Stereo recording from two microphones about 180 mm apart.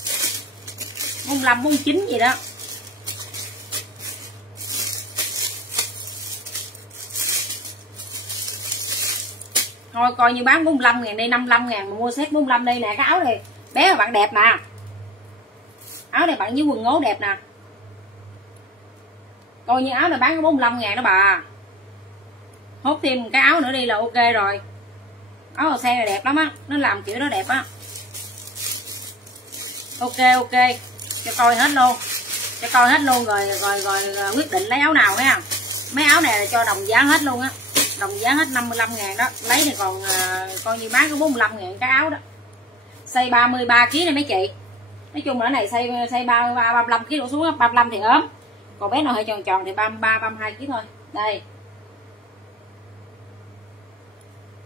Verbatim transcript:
bốn lăm, bốn chín gì đó. Thôi coi như bán bốn mươi lăm ngàn đây, năm mươi lăm ngàn mà mua set bốn mươi lăm đây nè. Cái áo này bé và bạn đẹp nè. Áo này bạn với quần ngố đẹp nè. Coi như áo này bán có bốn mươi lăm ngàn đó bà. Hốt thêm một cái áo nữa đi là ok rồi. Áo màu xanh này đẹp lắm á. Nó làm kiểu đó đẹp á. Ok ok. Cho coi hết luôn. Cho coi hết luôn rồi rồi rồi, rồi quyết định lấy áo nào nha. Mấy áo này là cho đồng giá hết luôn á. Đồng giá hết năm mươi lăm ngàn đó. Lấy thì còn à, coi như bán có bốn mươi lăm ngàn cái áo đó. Size ba mươi ba ki lô gam này mấy chị. Nói chung là cái này size size ba mươi ba, ba mươi lăm ki lô gam đổ xuống, ba mươi lăm thì ốm. Còn bé nào hơi tròn tròn thì ba mươi ba, ba mươi hai ki lô gam thôi. Đây.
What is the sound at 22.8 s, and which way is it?
A woman's voice, 5° left (ahead or behind).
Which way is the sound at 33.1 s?
20° right (ahead or behind).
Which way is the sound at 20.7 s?
Centre (ahead or behind).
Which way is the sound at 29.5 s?
20° right (ahead or behind).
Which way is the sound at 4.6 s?
20° right (ahead or behind).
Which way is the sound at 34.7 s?
Centre (ahead or behind).